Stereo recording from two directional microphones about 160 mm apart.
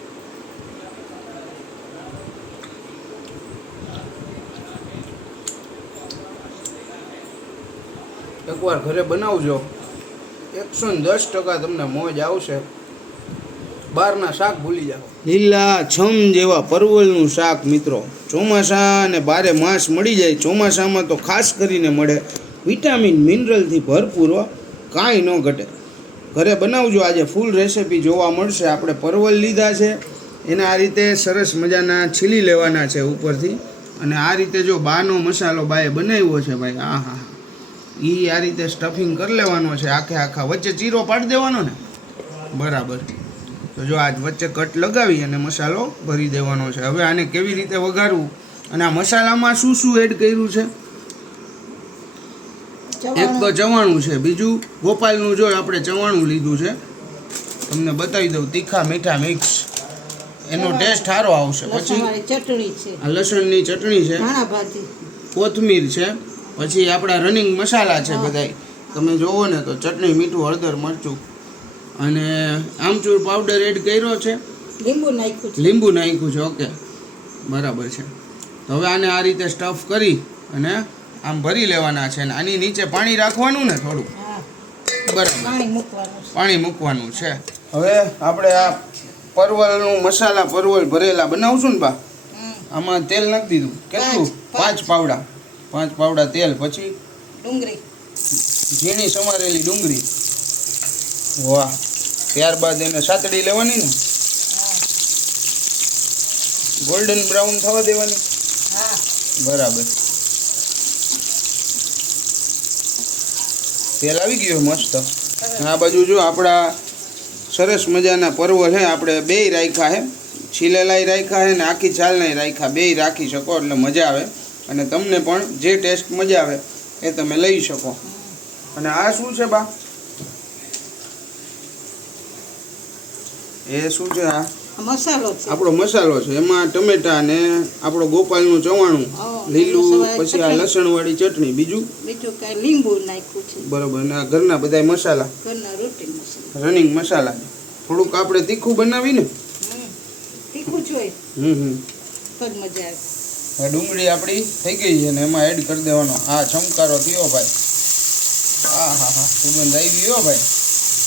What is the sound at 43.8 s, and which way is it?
A man's voice, 5° left (ahead or behind).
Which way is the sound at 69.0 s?
Centre (ahead or behind).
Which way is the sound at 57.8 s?
Centre (ahead or behind).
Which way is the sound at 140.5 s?
5° right (ahead or behind).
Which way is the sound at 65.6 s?
5° left (ahead or behind).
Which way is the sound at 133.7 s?
5° left (ahead or behind).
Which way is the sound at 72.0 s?
Centre (ahead or behind).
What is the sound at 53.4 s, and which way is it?
Speech, centre (ahead or behind).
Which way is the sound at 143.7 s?
5° right (ahead or behind).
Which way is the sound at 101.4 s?
Centre (ahead or behind).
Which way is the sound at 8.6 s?
5° right (ahead or behind).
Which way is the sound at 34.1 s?
5° left (ahead or behind).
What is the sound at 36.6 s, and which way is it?
Speech, 10° right (ahead or behind).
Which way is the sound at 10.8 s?
10° right (ahead or behind).